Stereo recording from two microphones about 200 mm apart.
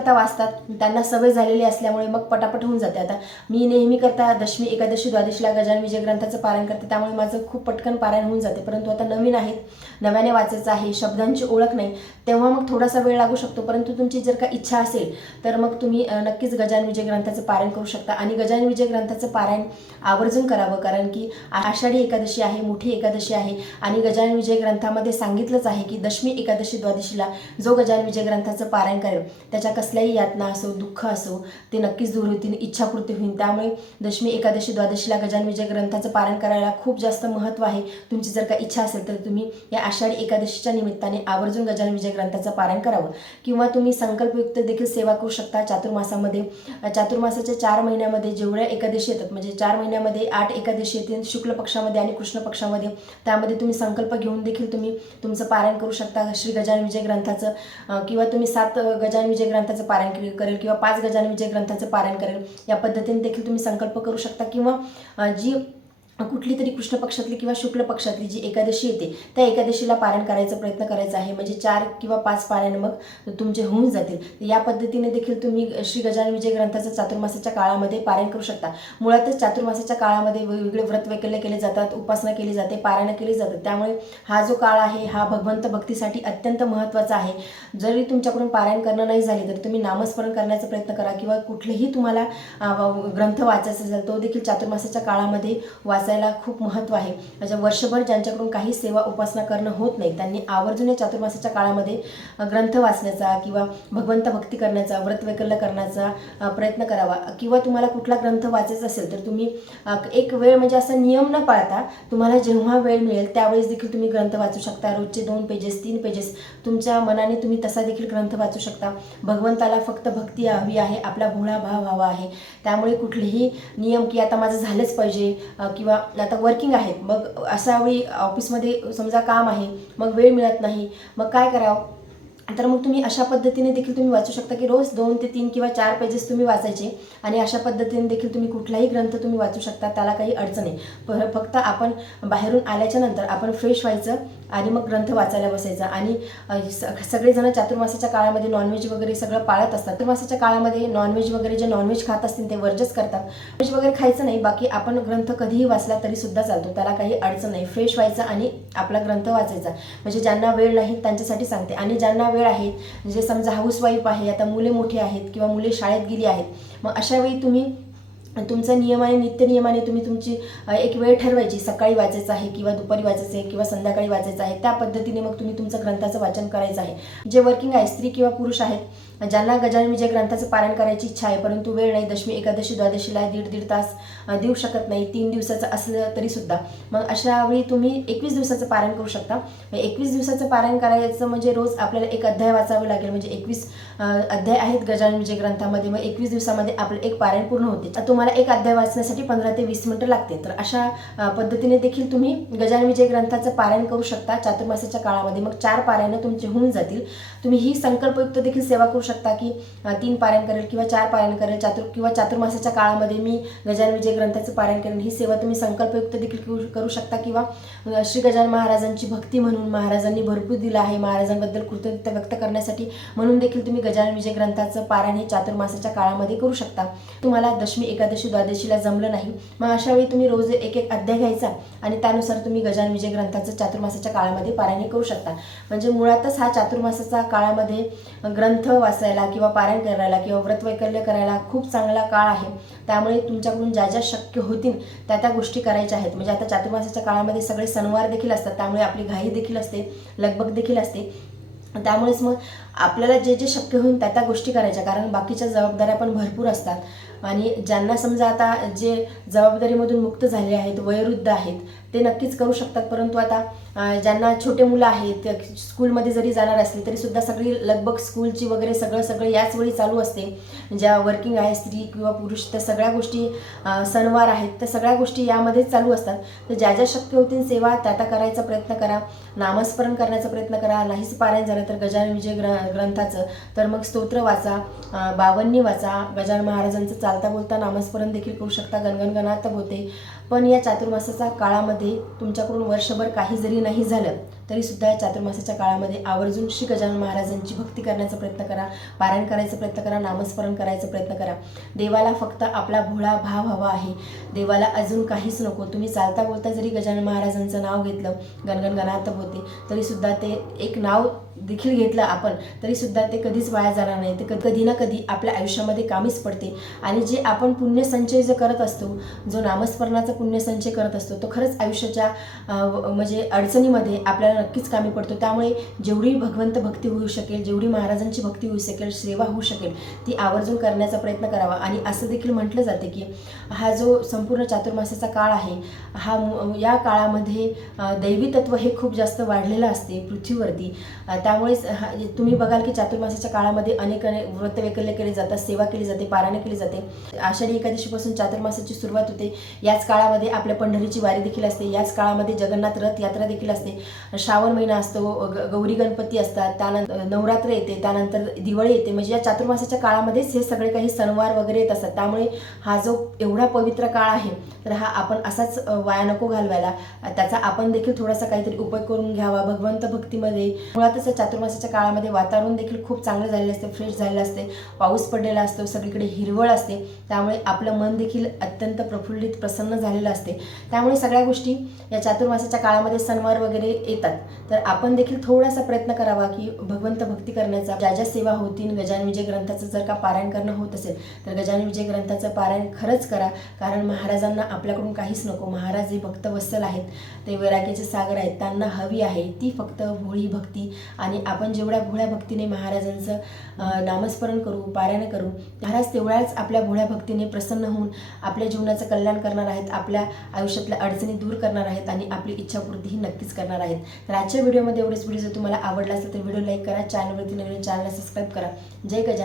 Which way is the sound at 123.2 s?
5° right (ahead or behind).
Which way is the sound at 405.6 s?
Centre (ahead or behind).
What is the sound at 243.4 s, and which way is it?
A woman's voice, 5° right (ahead or behind).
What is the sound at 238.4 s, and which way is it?
A woman's voice, 5° right (ahead or behind).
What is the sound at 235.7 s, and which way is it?
A woman's voice, 5° right (ahead or behind).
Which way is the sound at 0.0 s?
5° right (ahead or behind).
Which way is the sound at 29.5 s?
5° right (ahead or behind).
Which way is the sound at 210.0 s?
5° right (ahead or behind).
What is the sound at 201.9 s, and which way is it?
A woman's voice, 5° right (ahead or behind).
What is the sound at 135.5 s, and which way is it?
A woman's voice, 10° right (ahead or behind).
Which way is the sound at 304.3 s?
5° right (ahead or behind).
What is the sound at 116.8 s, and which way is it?
A woman's voice, 5° right (ahead or behind).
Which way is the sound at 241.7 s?
5° right (ahead or behind).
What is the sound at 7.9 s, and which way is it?
A woman's voice, centre (ahead or behind).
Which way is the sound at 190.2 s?
5° right (ahead or behind).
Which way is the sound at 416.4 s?
5° right (ahead or behind).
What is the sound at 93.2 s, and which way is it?
A woman's voice, 5° right (ahead or behind).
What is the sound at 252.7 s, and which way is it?
A woman's voice, 5° right (ahead or behind).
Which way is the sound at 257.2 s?
5° right (ahead or behind).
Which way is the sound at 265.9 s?
5° right (ahead or behind).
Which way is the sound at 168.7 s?
5° right (ahead or behind).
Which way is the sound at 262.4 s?
5° right (ahead or behind).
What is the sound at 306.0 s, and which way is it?
A woman's voice, 5° right (ahead or behind).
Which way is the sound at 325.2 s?
5° right (ahead or behind).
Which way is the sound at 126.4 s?
5° right (ahead or behind).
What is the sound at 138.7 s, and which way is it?
A woman's voice, 5° right (ahead or behind).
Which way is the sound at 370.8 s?
5° right (ahead or behind).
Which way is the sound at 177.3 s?
5° right (ahead or behind).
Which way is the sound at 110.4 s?
5° right (ahead or behind).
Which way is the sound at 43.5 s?
Centre (ahead or behind).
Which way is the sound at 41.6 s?
5° right (ahead or behind).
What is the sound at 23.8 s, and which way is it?
A woman's voice, 5° right (ahead or behind).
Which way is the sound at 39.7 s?
5° right (ahead or behind).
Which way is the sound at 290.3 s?
5° right (ahead or behind).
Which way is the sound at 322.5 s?
5° right (ahead or behind).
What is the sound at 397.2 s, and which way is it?
A woman's voice, 5° right (ahead or behind).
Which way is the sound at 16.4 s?
5° right (ahead or behind).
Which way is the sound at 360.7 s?
5° right (ahead or behind).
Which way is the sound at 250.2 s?
5° right (ahead or behind).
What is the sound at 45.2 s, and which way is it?
A woman's voice, 5° right (ahead or behind).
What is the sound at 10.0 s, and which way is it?
A woman's voice, 5° right (ahead or behind).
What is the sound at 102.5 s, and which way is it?
A woman's voice, 5° right (ahead or behind).